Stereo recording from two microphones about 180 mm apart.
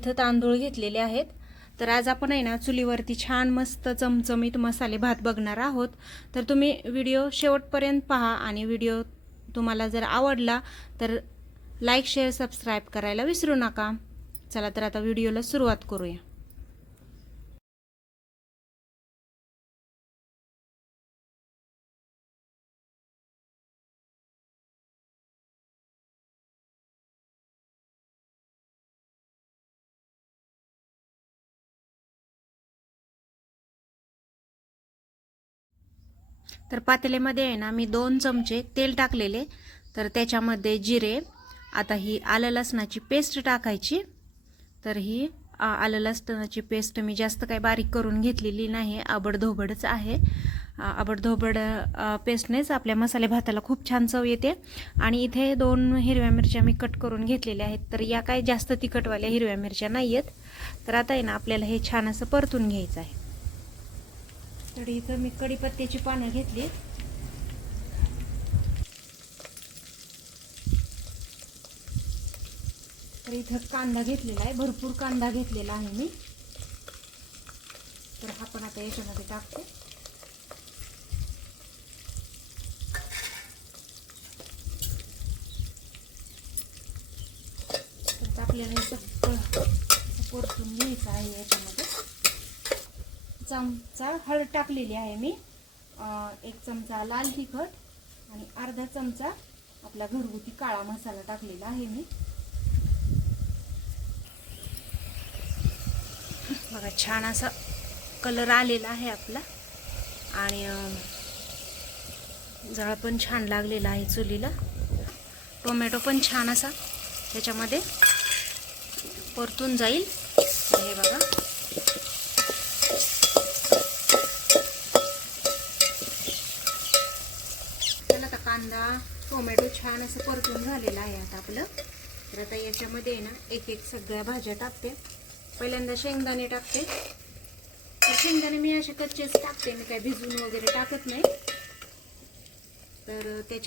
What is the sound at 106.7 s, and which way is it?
A woman's voice, 5° left (ahead or behind).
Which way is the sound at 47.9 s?
5° right (ahead or behind).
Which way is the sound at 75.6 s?
30° right (ahead or behind).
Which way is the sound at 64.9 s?
45° right (ahead or behind).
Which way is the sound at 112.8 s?
10° left (ahead or behind).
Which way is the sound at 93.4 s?
30° right (ahead or behind).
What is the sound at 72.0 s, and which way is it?
Frying, centre (ahead or behind).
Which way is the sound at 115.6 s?
Centre (ahead or behind).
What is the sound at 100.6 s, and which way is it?
A woman's voice, 30° right (ahead or behind).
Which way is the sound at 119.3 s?
5° left (ahead or behind).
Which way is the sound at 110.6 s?
5° left (ahead or behind).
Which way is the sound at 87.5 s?
Centre (ahead or behind).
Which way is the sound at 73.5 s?
30° right (ahead or behind).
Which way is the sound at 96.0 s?
30° right (ahead or behind).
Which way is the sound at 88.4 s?
30° right (ahead or behind).